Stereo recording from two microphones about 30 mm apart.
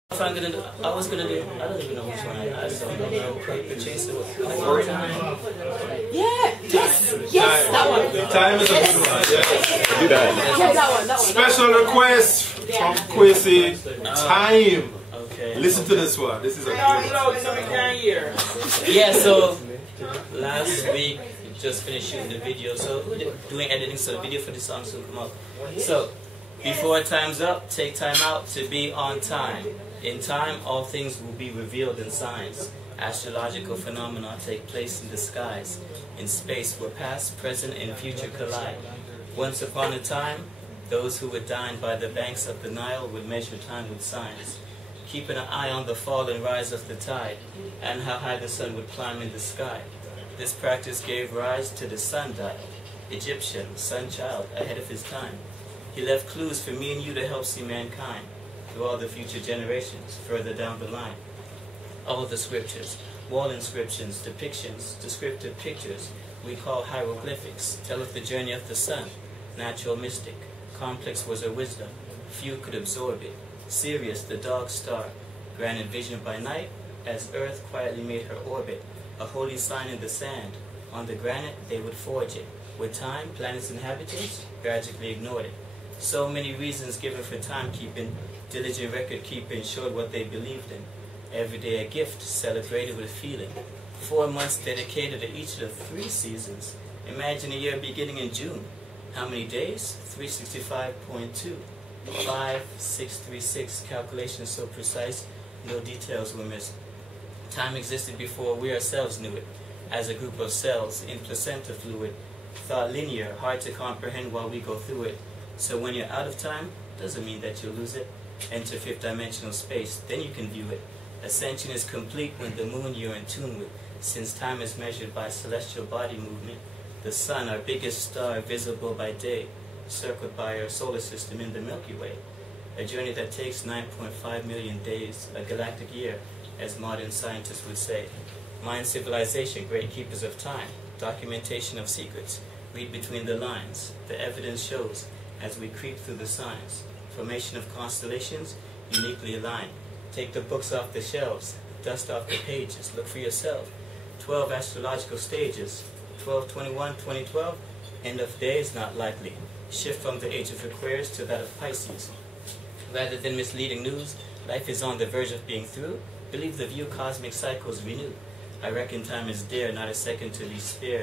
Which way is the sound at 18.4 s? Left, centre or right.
Centre.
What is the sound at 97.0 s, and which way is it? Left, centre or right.
Speech, centre.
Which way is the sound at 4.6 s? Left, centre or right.
Centre.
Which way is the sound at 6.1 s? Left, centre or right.
Centre.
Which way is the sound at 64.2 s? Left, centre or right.
Centre.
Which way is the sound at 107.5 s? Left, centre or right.
Centre.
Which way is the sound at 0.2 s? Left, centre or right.
Centre.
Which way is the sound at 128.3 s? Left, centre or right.
Centre.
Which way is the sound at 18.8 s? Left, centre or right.
Centre.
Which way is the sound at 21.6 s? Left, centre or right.
Centre.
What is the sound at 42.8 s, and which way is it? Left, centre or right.
A man's voice, centre.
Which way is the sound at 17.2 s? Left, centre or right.
Centre.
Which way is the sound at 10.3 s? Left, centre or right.
Centre.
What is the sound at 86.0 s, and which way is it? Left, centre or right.
Speech, centre.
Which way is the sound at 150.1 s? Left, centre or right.
Centre.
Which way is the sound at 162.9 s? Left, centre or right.
Centre.